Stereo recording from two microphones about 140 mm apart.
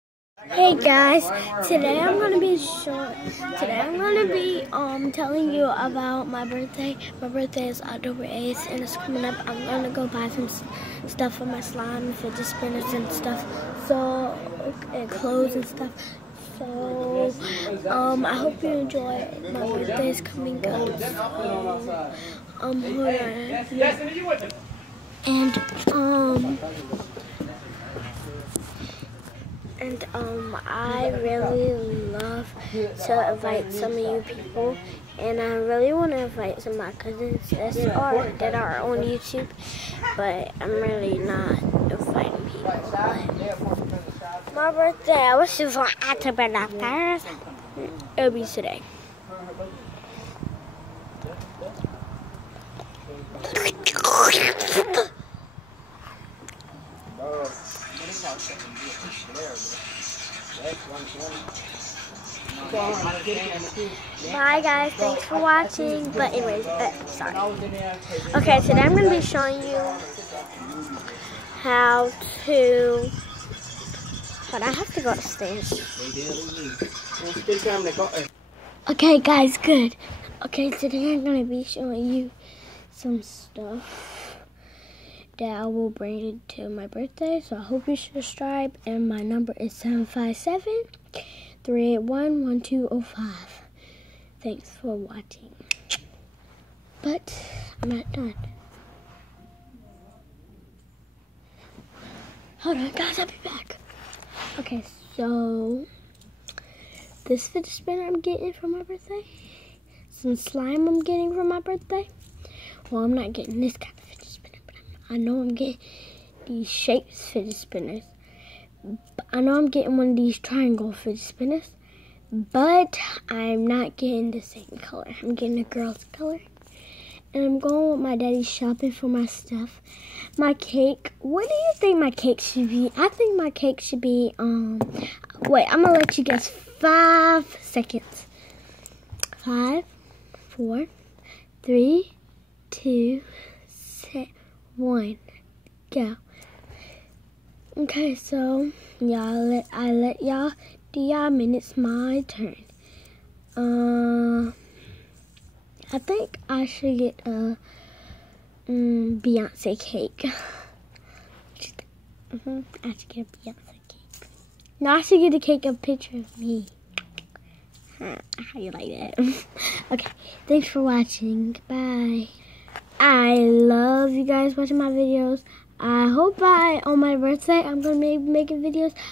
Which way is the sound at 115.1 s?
10° right (ahead or behind).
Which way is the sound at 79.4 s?
15° right (ahead or behind).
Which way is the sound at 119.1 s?
10° right (ahead or behind).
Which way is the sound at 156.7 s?
5° right (ahead or behind).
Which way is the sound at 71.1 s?
5° left (ahead or behind).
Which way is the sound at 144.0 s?
10° right (ahead or behind).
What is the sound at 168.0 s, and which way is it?
Speech, 10° right (ahead or behind).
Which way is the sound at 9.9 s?
10° right (ahead or behind).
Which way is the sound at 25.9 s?
35° right (ahead or behind).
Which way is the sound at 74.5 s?
10° right (ahead or behind).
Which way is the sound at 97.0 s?
5° right (ahead or behind).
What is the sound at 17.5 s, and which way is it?
Speech, 5° left (ahead or behind).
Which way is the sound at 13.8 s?
10° right (ahead or behind).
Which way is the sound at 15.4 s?
10° right (ahead or behind).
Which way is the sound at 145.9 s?
10° right (ahead or behind).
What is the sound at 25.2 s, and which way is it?
A child's voice, 35° right (ahead or behind).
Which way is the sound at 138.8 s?
10° right (ahead or behind).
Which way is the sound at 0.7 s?
20° right (ahead or behind).